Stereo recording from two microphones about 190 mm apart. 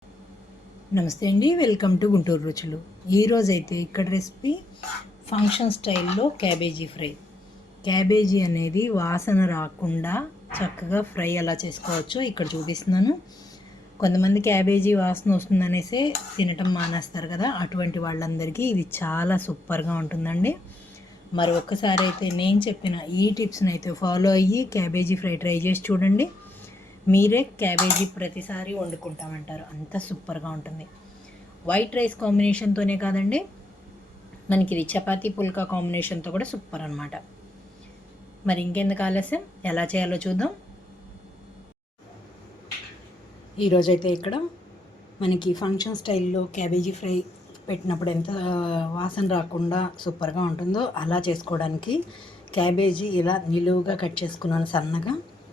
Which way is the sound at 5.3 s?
30° left (ahead or behind).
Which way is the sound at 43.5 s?
30° left (ahead or behind).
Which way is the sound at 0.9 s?
20° left (ahead or behind).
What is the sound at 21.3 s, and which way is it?
Speech, 25° left (ahead or behind).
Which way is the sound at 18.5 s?
10° left (ahead or behind).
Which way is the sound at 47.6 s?
25° left (ahead or behind).